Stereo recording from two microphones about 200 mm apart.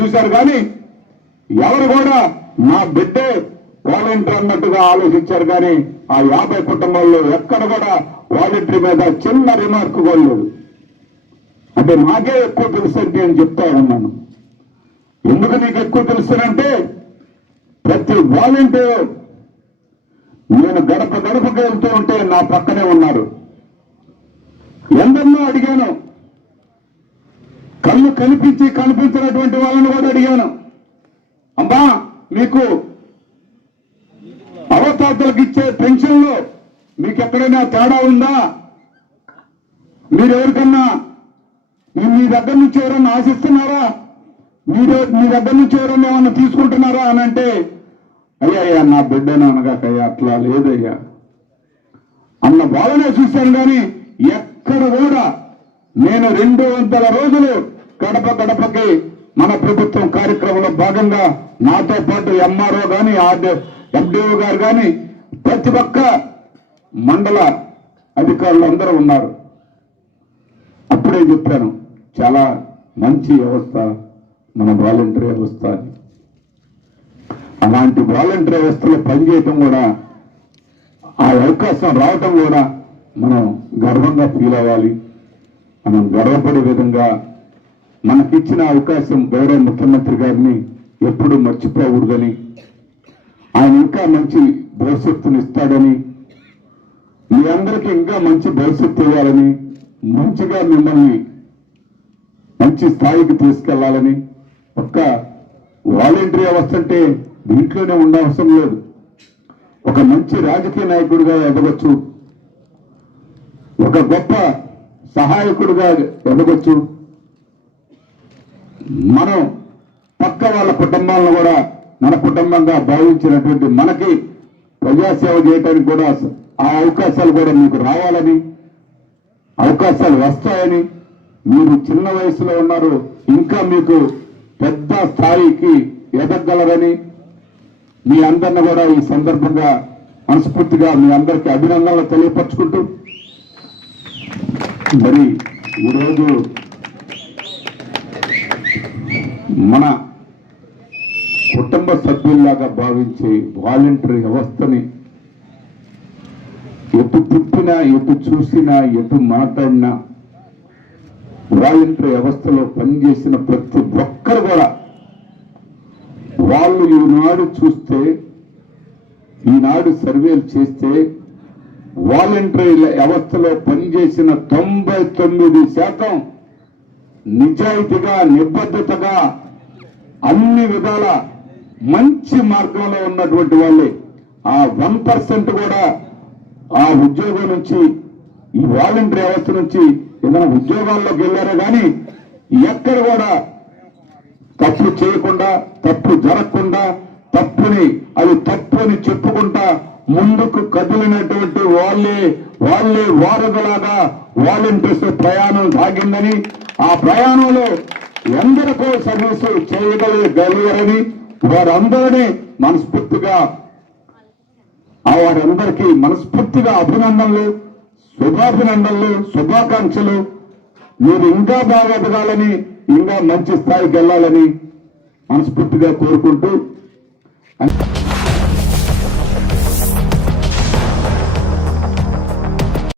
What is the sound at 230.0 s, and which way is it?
Music, centre (ahead or behind).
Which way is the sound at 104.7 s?
35° left (ahead or behind).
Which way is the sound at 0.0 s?
35° left (ahead or behind).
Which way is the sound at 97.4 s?
35° left (ahead or behind).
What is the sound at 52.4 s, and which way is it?
A man's voice, 35° left (ahead or behind).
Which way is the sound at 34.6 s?
35° left (ahead or behind).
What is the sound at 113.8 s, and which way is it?
A man's voice, 35° left (ahead or behind).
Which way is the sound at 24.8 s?
35° left (ahead or behind).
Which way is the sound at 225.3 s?
30° left (ahead or behind).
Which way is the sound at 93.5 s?
35° left (ahead or behind).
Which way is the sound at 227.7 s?
Centre (ahead or behind).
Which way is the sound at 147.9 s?
35° right (ahead or behind).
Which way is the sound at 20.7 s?
35° left (ahead or behind).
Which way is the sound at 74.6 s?
35° left (ahead or behind).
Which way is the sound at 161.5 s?
30° left (ahead or behind).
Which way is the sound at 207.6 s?
35° right (ahead or behind).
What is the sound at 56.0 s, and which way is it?
Music, 35° left (ahead or behind).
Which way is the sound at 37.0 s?
35° left (ahead or behind).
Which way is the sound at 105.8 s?
35° left (ahead or behind).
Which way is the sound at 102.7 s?
35° left (ahead or behind).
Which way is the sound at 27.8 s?
35° left (ahead or behind).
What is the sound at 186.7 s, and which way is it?
Beatboxing, 35° left (ahead or behind).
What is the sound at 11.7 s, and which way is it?
A man's voice, 35° left (ahead or behind).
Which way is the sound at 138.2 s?
30° left (ahead or behind).